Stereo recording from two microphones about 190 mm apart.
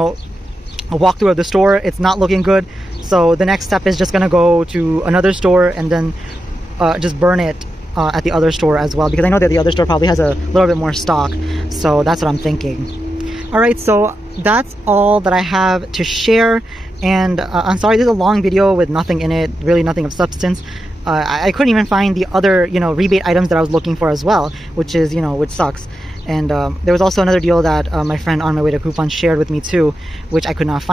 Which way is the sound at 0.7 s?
Centre (ahead or behind).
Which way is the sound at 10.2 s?
Centre (ahead or behind).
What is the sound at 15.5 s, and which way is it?
Speech, centre (ahead or behind).